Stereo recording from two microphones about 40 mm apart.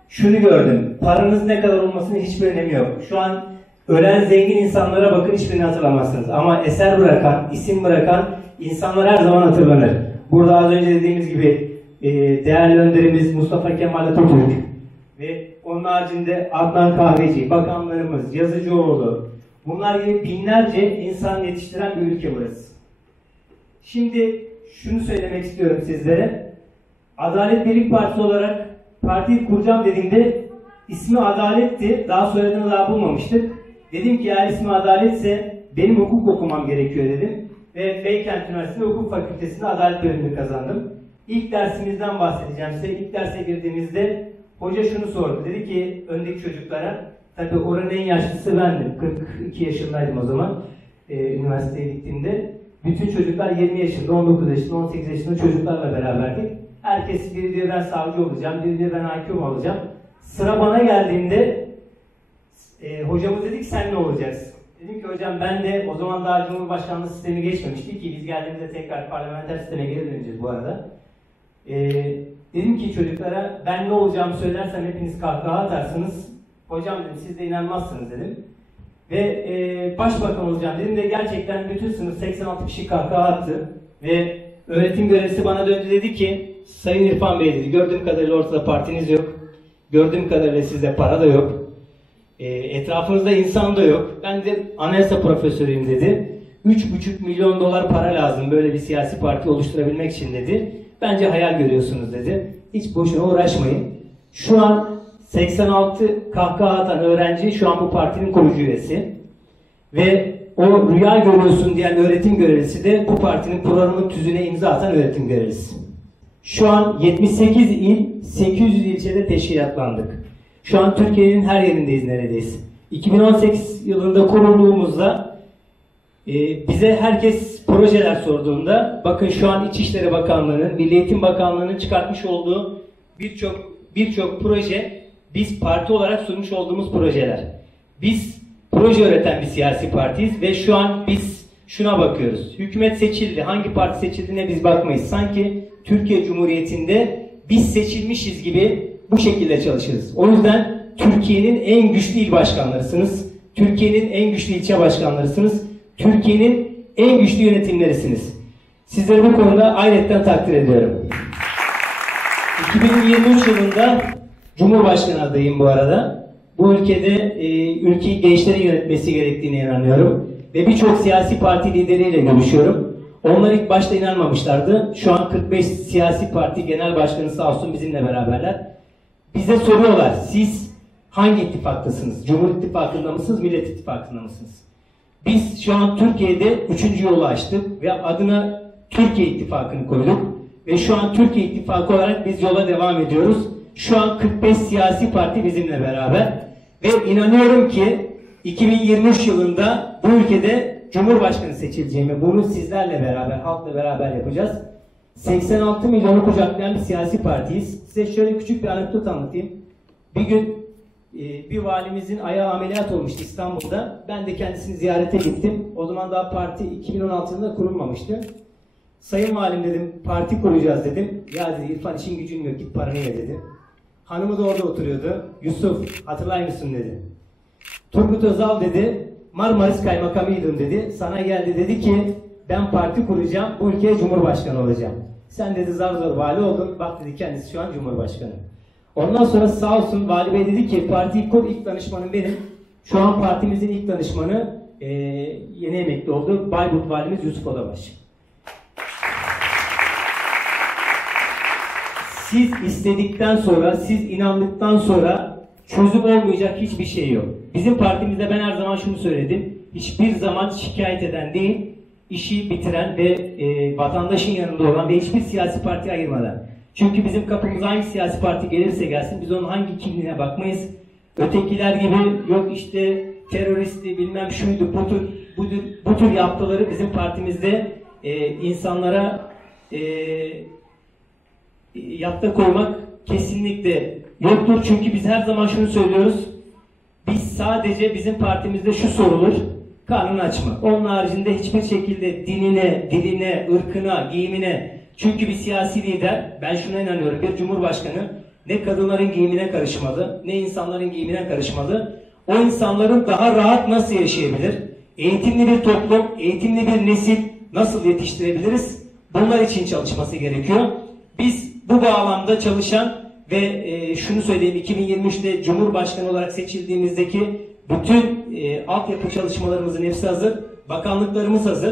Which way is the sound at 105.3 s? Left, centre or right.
Right.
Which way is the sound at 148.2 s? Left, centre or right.
Centre.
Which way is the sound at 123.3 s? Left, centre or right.
Right.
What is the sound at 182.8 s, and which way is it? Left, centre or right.
A man's voice, centre.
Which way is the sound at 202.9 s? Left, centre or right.
Left.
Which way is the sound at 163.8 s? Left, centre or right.
Right.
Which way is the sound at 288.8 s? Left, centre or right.
Centre.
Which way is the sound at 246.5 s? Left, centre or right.
Right.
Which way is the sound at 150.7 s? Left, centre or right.
Right.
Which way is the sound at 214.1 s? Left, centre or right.
Centre.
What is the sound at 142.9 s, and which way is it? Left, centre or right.
Speech, right.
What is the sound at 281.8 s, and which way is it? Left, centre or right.
A man's voice, centre.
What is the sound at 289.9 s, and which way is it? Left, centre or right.
A man's voice, left.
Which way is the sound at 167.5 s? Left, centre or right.
Centre.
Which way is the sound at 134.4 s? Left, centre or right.
Centre.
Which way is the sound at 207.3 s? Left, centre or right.
Centre.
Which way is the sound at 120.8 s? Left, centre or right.
Right.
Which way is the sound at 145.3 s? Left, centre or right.
Right.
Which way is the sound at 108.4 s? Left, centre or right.
Centre.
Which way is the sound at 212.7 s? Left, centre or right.
Centre.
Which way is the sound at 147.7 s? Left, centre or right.
Right.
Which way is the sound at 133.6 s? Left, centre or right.
Right.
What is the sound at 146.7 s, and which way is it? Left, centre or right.
A man's voice, centre.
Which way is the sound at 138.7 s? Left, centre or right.
Right.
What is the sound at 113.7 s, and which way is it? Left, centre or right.
A man's voice, right.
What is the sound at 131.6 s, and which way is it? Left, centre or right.
A man's voice, right.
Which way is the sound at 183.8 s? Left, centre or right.
Centre.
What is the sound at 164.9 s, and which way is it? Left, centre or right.
A man's voice, centre.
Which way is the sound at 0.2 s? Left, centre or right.
Centre.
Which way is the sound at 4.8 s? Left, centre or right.
Centre.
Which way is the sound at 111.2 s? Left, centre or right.
Right.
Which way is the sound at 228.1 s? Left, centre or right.
Centre.